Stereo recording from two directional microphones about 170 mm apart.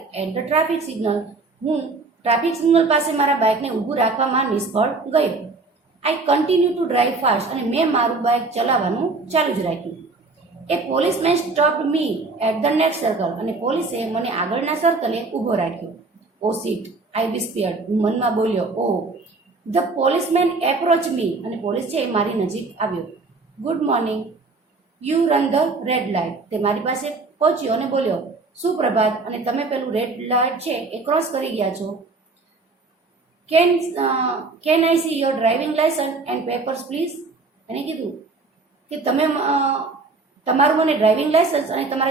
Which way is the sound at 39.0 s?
35° right (ahead or behind).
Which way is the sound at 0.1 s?
35° right (ahead or behind).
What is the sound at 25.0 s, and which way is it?
A woman's voice, 40° right (ahead or behind).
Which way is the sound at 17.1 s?
35° right (ahead or behind).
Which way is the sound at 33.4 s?
35° right (ahead or behind).